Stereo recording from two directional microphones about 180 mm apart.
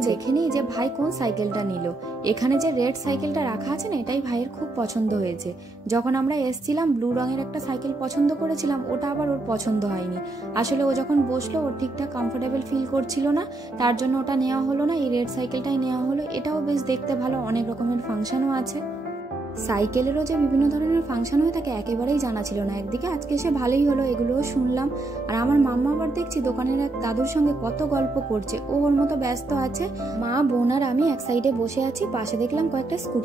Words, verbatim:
দেখে নিই যে ভাই কোন সাইকেলটা নিল। এখানে যে রেড সাইকেলটা রাখা আছে না, এটাই ভাইয়ের খুব পছন্দ হয়েছে। যখন আমরা এসছিলাম ব্লু রঙের একটা সাইকেল পছন্দ করেছিলাম, ওটা আবার ওর পছন্দ হয়নি। আসলে ও যখন বসলো ওর ঠিকঠাক কমফোর্টেবল ফিল করছিল না, তার জন্য ওটা নেওয়া হলো না, এই রেড সাইকেলটাই নেওয়া হলো। এটাও বেশ দেখতে ভালো, অনেক রকমের ফাংশনও আছে। সাইকেলেরও যে বিভিন্ন ধরনের ফাংশন হয়ে থাকে একেবারেই জানা ছিল না, একদিকে আজকে এসে ভালোই হলো, এগুলোও শুনলাম। আর আমার মাম্মা আবার দেখছি দোকানের এক দাদুর সঙ্গে কত গল্প করছে, ও ওর মতো ব্যস্ত আছে। মা, বোন আর আমি এক সাইডে বসে আছি, পাশে দেখলাম কয়েকটা স্কুটি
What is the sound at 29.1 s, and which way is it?
A woman's voice, 15° right (ahead or behind).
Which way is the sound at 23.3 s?
15° right (ahead or behind).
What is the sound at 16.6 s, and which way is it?
A woman's voice, 20° right (ahead or behind).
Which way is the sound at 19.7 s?
15° right (ahead or behind).